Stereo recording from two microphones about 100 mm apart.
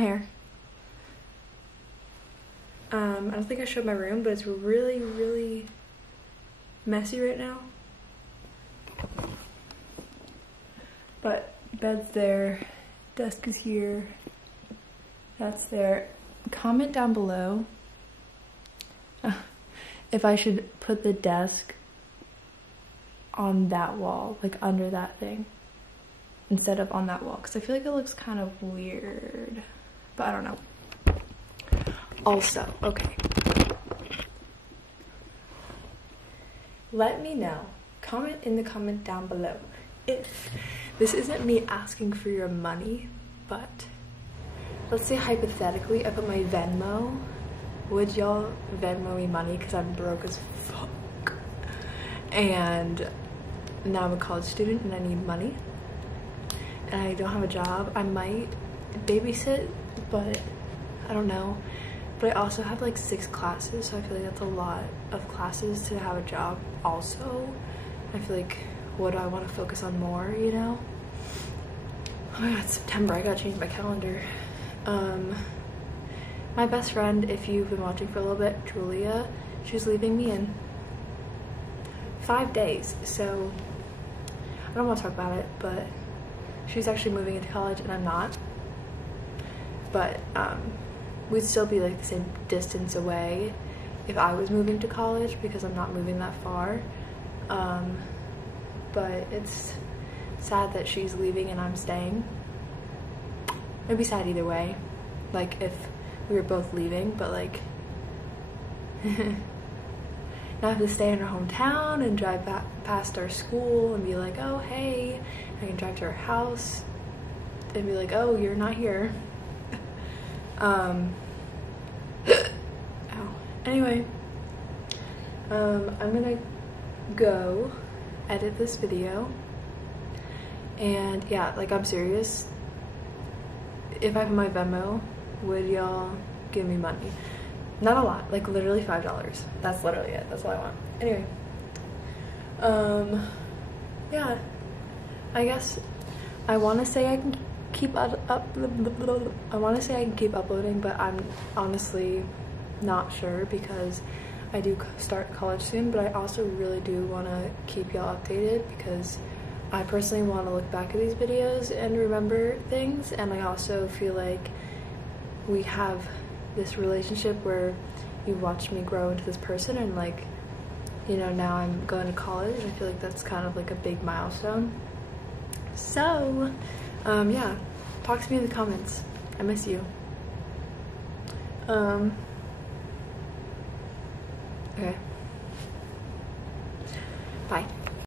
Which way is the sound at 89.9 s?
15° left (ahead or behind).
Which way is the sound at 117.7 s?
15° left (ahead or behind).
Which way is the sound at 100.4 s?
15° left (ahead or behind).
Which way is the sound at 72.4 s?
15° left (ahead or behind).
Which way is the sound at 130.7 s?
20° left (ahead or behind).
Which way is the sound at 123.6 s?
20° left (ahead or behind).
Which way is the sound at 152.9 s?
15° left (ahead or behind).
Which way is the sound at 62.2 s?
15° left (ahead or behind).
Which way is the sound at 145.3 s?
15° left (ahead or behind).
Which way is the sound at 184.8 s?
15° left (ahead or behind).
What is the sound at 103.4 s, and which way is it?
A woman's voice, 15° left (ahead or behind).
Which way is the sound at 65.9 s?
15° left (ahead or behind).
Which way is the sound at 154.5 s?
15° left (ahead or behind).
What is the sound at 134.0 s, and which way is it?
A woman's voice, 20° left (ahead or behind).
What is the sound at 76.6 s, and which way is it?
A woman's voice, 15° left (ahead or behind).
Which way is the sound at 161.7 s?
15° left (ahead or behind).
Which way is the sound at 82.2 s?
15° left (ahead or behind).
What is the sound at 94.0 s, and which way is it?
A woman's voice, 15° left (ahead or behind).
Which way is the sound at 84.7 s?
10° left (ahead or behind).